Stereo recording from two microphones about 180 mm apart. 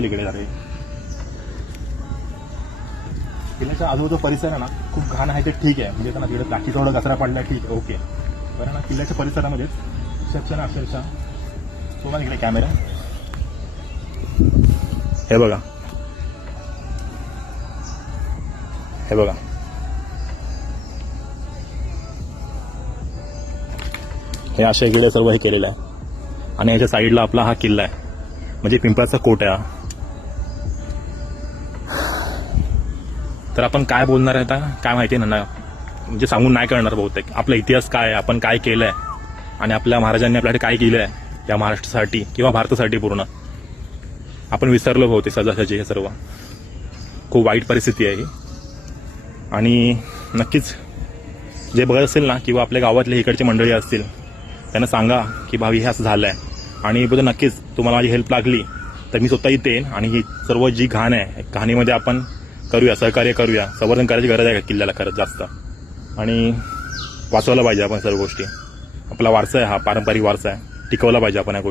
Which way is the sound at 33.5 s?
5° right (ahead or behind).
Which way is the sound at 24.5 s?
25° right (ahead or behind).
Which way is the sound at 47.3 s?
10° right (ahead or behind).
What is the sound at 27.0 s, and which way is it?
Speech, 5° right (ahead or behind).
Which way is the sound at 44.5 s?
5° right (ahead or behind).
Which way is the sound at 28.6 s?
15° right (ahead or behind).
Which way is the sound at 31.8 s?
20° right (ahead or behind).